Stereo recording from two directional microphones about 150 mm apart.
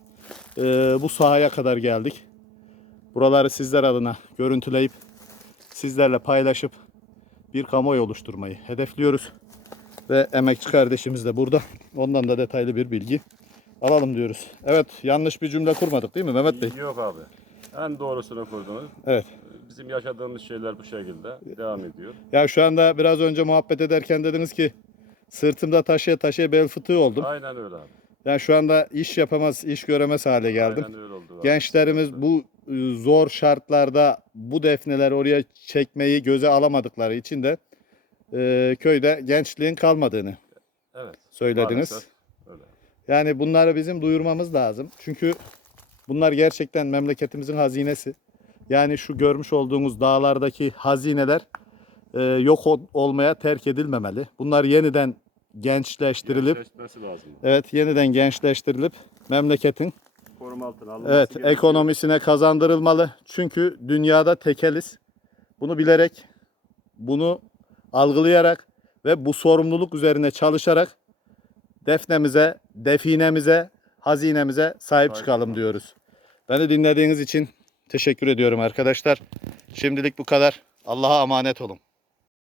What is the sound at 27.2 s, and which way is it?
Speech, 30° right (ahead or behind).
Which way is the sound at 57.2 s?
50° left (ahead or behind).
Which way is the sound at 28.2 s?
65° left (ahead or behind).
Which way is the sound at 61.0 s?
35° left (ahead or behind).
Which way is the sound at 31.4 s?
70° left (ahead or behind).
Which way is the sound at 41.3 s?
65° left (ahead or behind).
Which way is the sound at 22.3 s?
60° left (ahead or behind).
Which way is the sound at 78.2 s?
45° left (ahead or behind).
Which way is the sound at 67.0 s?
40° left (ahead or behind).